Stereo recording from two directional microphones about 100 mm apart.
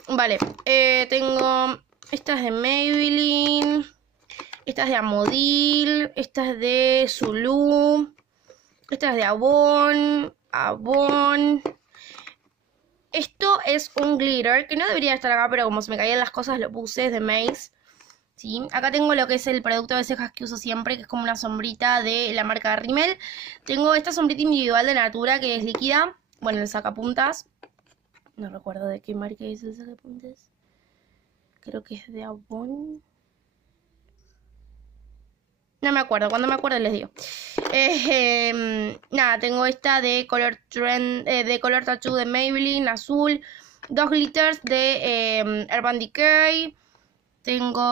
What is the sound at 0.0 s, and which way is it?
Speech, 30° right (ahead or behind).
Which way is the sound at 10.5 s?
30° right (ahead or behind).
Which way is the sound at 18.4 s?
25° right (ahead or behind).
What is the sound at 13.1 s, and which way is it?
A woman's voice, 30° right (ahead or behind).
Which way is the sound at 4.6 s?
30° right (ahead or behind).